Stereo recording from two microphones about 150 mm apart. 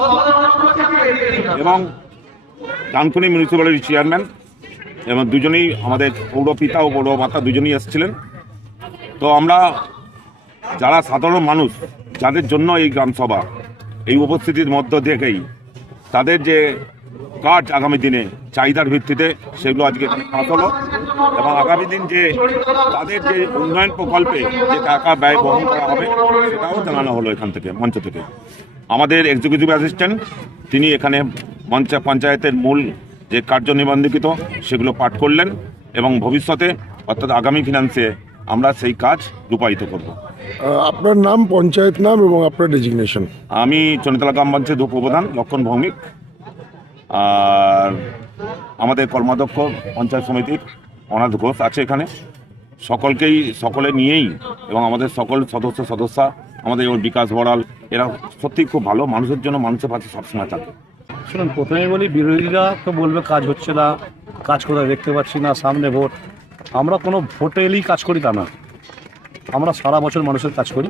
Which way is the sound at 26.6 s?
15° right (ahead or behind).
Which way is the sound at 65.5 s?
30° right (ahead or behind).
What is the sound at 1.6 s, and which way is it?
A man's voice, 15° right (ahead or behind).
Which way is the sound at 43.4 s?
10° right (ahead or behind).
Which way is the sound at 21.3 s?
15° right (ahead or behind).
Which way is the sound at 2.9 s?
15° right (ahead or behind).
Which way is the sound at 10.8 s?
15° right (ahead or behind).